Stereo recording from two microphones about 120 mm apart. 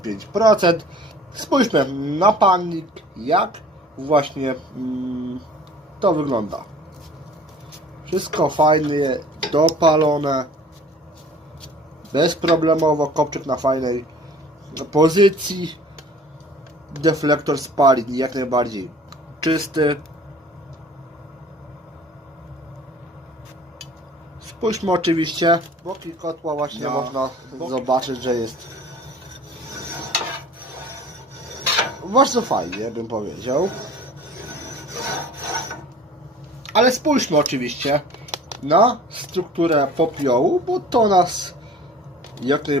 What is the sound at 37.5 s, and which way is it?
Speech, 60° right (ahead or behind).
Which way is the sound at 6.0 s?
45° right (ahead or behind).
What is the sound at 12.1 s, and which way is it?
Speech, 40° right (ahead or behind).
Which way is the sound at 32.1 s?
35° right (ahead or behind).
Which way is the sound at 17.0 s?
30° right (ahead or behind).